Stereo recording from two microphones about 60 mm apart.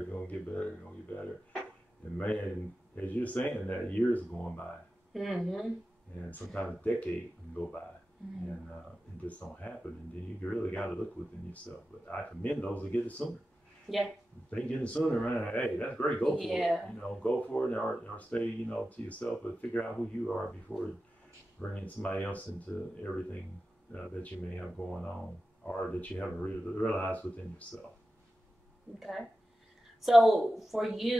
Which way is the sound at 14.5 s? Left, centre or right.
Centre.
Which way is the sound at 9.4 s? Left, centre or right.
Centre.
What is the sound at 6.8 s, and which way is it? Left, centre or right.
Speech, left.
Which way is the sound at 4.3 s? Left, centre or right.
Centre.